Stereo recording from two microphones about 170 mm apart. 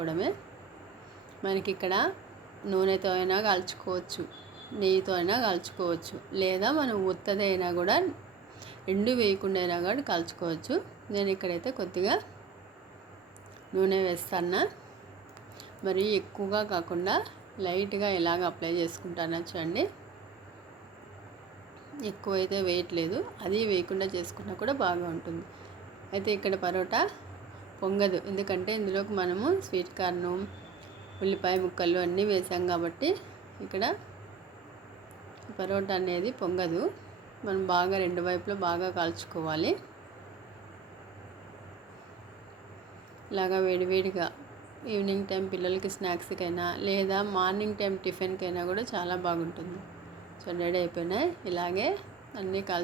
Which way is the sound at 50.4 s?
30° right (ahead or behind).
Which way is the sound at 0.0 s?
30° right (ahead or behind).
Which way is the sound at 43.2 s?
30° right (ahead or behind).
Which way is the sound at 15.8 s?
30° right (ahead or behind).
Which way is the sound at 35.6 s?
30° right (ahead or behind).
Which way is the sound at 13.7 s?
30° right (ahead or behind).